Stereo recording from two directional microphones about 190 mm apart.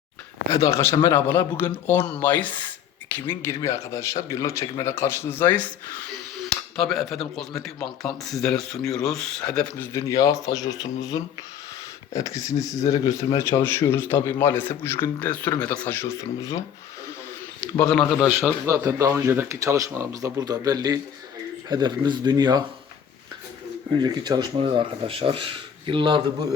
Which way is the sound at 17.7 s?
5° left (ahead or behind).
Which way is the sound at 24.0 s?
20° right (ahead or behind).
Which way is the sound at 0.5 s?
15° left (ahead or behind).